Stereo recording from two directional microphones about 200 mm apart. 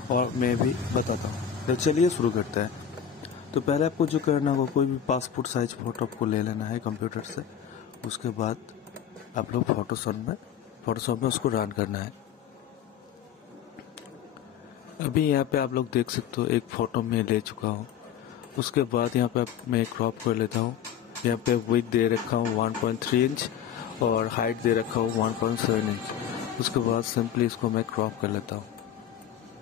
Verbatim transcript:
और मैं भी बताता हूँ। तो चलिए शुरू करते हैं। तो पहले आपको जो करना होगा, कोई भी पासपोर्ट साइज फ़ोटो आपको ले लेना है कंप्यूटर से। उसके बाद आप लोग फोटोशॉप में फोटोशॉप में उसको रन करना है। अभी यहाँ पे आप लोग देख सकते हो एक फ़ोटो मैं ले चुका हूँ। उसके बाद यहाँ पे मैं क्रॉप कर लेता हूँ। यहाँ पे विड्थ दे रखा हूँ वन पॉइंट थ्री इंच और हाइट दे रखा हूँ वन पॉइंट सेवन इंच। उसके बाद सिंपली इसको मैं क्रॉप कर लेता हूँ।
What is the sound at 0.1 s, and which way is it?
A man's voice, 45° left (ahead or behind).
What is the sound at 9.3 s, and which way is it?
A man's voice, 40° left (ahead or behind).